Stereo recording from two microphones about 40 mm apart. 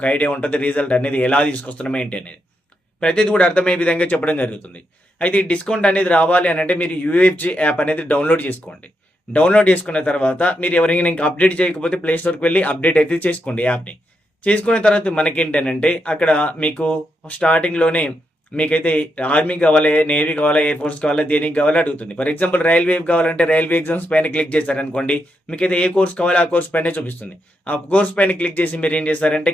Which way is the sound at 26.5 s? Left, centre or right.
Left.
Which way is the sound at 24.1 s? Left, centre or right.
Left.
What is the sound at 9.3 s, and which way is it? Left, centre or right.
Speech, left.